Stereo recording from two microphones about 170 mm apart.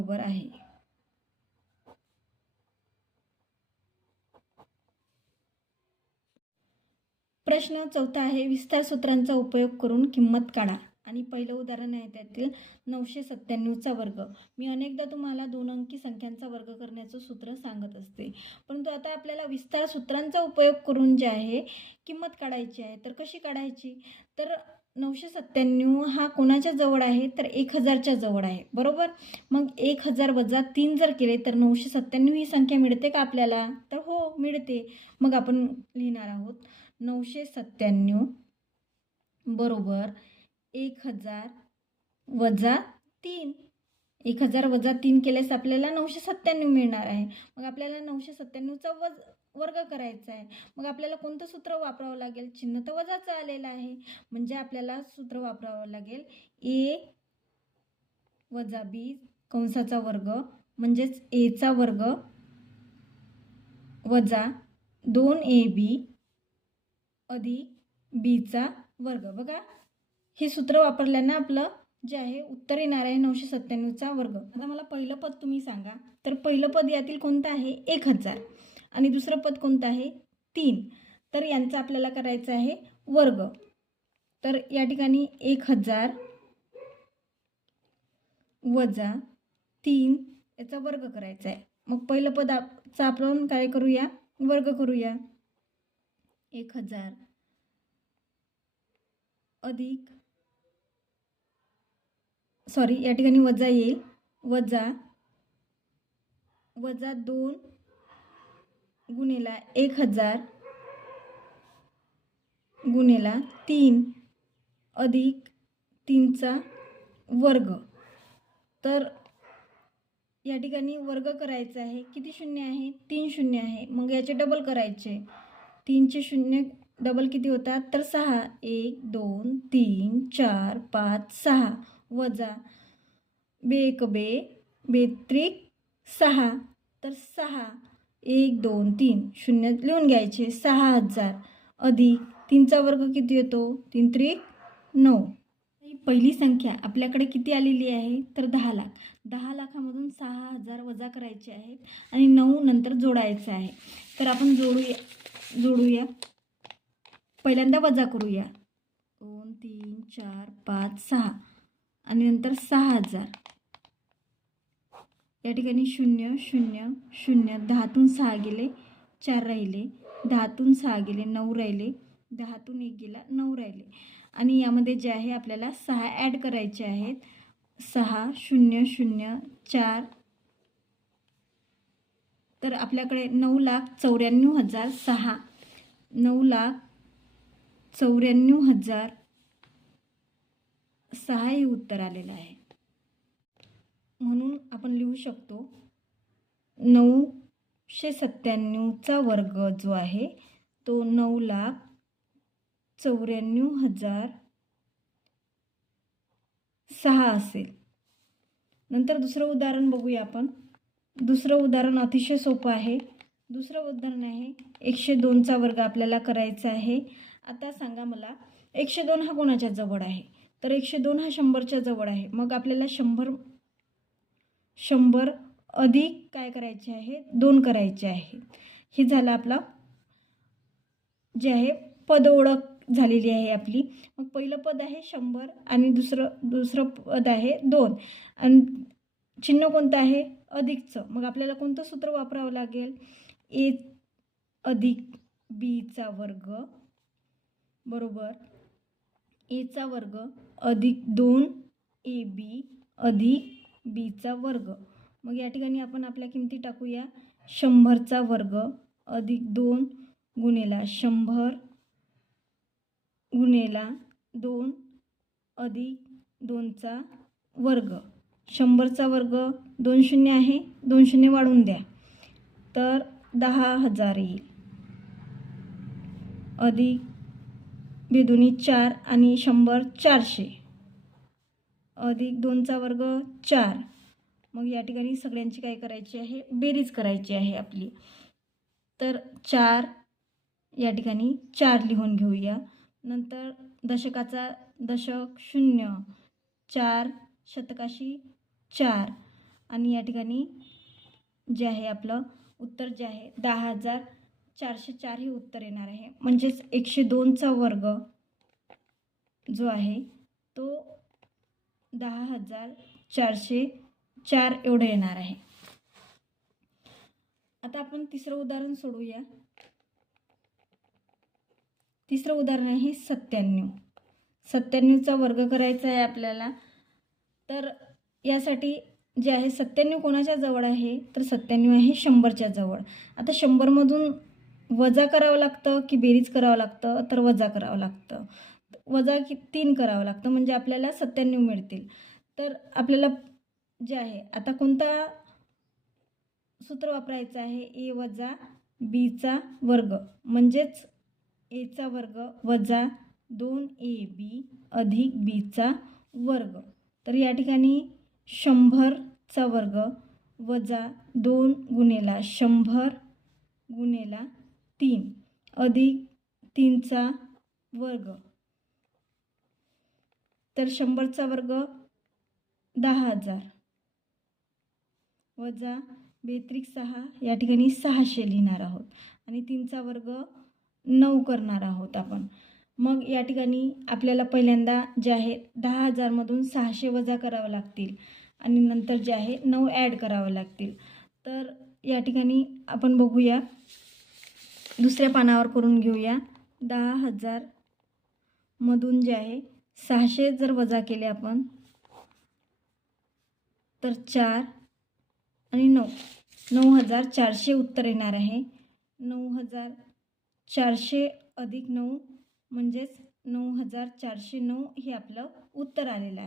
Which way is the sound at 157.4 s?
40° right (ahead or behind).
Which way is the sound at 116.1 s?
50° right (ahead or behind).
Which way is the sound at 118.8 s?
50° right (ahead or behind).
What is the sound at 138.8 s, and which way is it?
A woman's voice, 50° right (ahead or behind).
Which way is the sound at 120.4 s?
45° right (ahead or behind).